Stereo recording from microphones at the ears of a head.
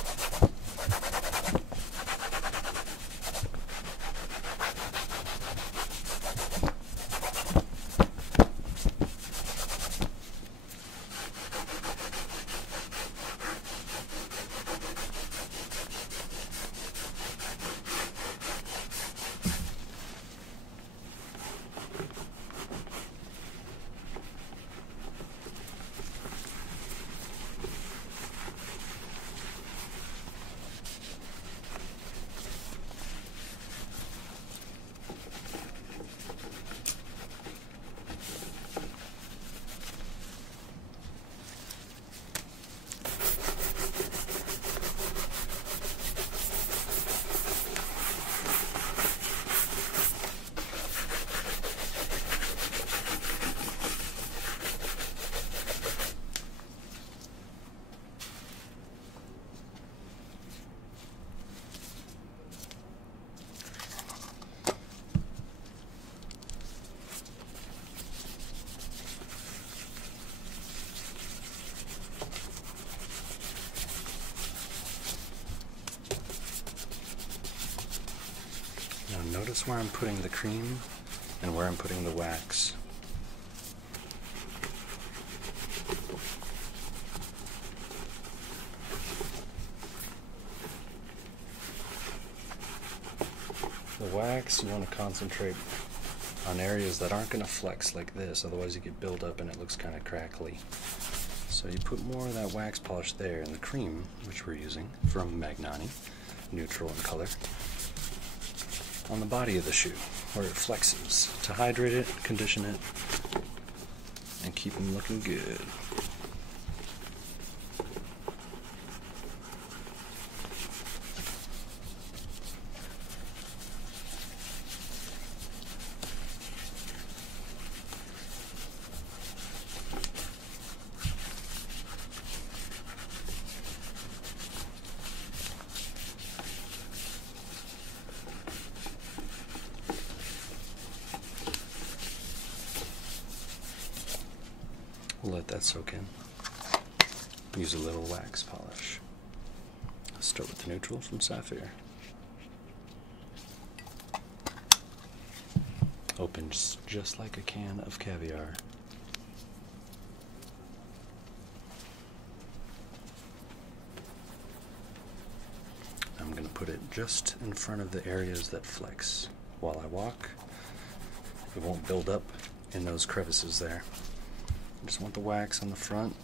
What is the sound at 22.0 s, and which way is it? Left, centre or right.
Sawing, right.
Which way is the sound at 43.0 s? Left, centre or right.
Right.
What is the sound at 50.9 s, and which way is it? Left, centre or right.
Rub, left.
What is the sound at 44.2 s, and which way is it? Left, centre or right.
Sawing, right.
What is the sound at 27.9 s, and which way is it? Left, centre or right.
Wood, right.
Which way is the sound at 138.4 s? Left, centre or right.
Left.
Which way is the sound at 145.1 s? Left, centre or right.
Centre.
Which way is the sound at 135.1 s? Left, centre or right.
Left.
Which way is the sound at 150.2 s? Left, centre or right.
Centre.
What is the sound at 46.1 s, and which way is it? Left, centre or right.
Rub, right.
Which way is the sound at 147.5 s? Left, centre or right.
Centre.